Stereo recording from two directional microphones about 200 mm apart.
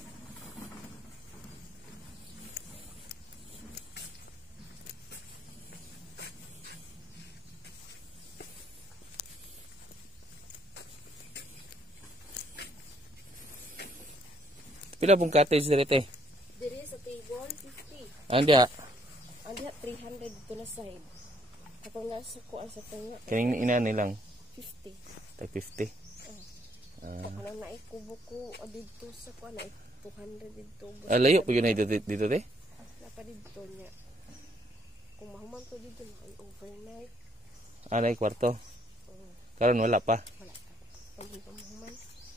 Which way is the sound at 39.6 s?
40° right (ahead or behind).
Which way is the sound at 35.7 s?
Centre (ahead or behind).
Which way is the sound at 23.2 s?
40° right (ahead or behind).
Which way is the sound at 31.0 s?
35° right (ahead or behind).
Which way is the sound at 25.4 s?
45° right (ahead or behind).